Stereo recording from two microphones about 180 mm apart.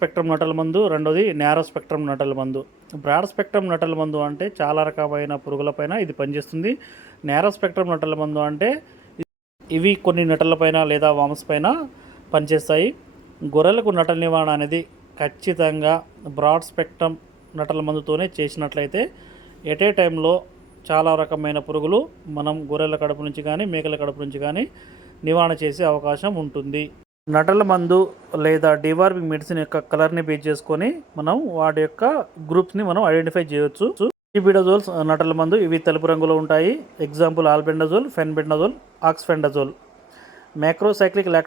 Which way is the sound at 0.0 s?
15° right (ahead or behind).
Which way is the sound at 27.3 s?
15° right (ahead or behind).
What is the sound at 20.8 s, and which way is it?
A man's voice, 20° right (ahead or behind).